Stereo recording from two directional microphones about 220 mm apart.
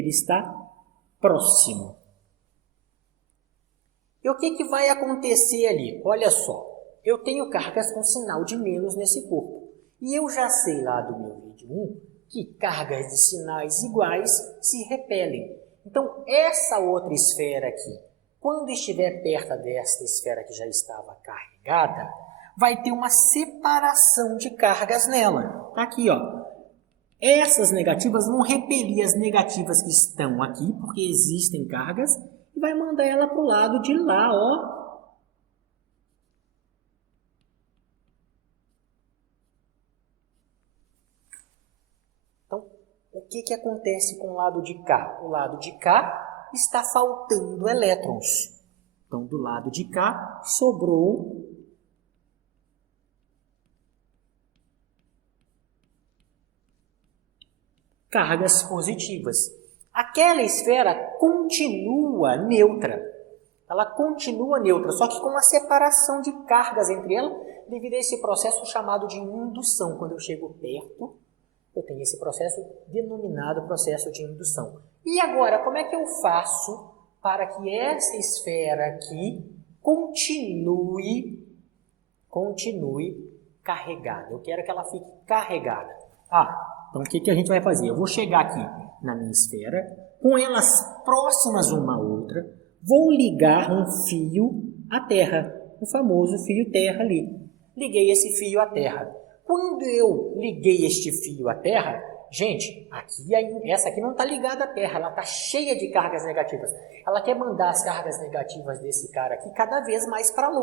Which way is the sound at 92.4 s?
65° right (ahead or behind).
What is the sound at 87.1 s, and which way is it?
A woman's voice, 40° right (ahead or behind).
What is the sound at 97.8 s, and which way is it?
A woman's voice, 45° right (ahead or behind).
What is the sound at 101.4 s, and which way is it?
A woman's voice, 30° right (ahead or behind).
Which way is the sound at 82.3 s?
30° right (ahead or behind).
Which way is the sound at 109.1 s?
35° right (ahead or behind).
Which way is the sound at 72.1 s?
30° right (ahead or behind).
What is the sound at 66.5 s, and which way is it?
A woman's voice, 35° right (ahead or behind).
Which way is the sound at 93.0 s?
45° right (ahead or behind).